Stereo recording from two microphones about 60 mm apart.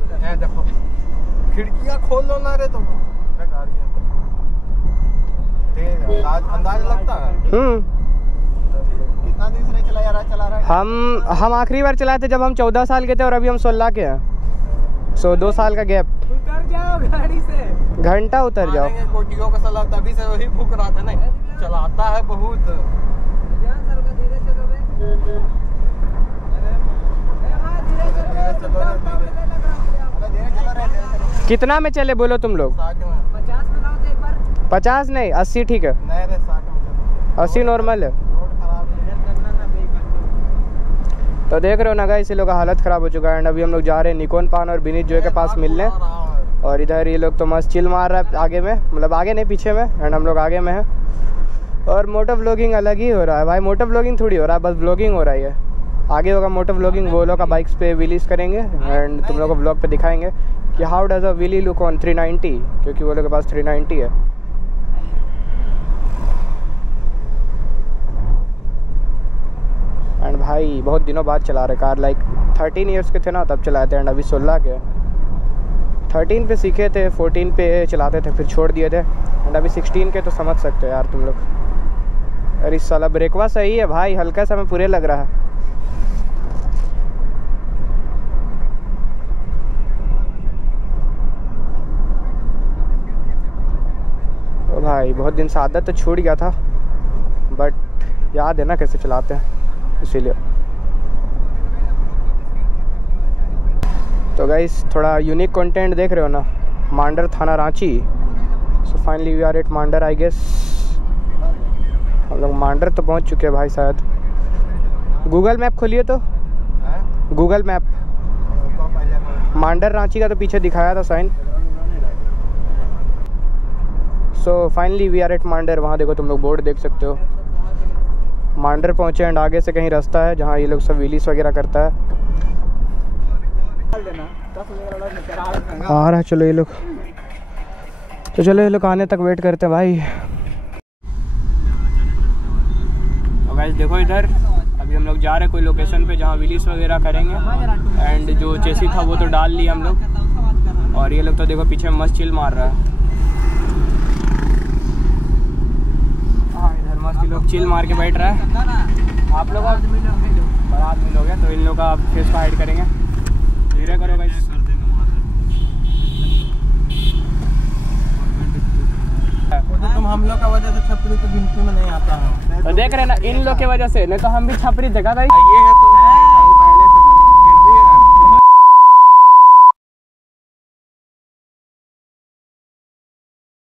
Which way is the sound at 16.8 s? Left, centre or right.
Left.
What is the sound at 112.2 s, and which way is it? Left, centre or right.
Speech, centre.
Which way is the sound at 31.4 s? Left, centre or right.
Centre.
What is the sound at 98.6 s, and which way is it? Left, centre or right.
Speech, centre.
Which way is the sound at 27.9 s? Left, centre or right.
Centre.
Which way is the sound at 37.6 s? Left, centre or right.
Centre.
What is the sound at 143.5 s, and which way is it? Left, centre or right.
Speech, right.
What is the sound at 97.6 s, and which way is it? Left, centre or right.
Speech, centre.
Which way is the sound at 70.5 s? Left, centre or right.
Centre.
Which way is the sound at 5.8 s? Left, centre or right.
Centre.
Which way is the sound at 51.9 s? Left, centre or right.
Centre.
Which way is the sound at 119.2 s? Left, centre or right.
Centre.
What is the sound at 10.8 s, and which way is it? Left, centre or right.
Speech, centre.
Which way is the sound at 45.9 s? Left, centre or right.
Centre.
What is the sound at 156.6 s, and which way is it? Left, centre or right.
Speech, right.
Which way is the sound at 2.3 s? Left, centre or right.
Centre.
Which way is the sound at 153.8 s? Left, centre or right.
Centre.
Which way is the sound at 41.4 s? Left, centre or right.
Centre.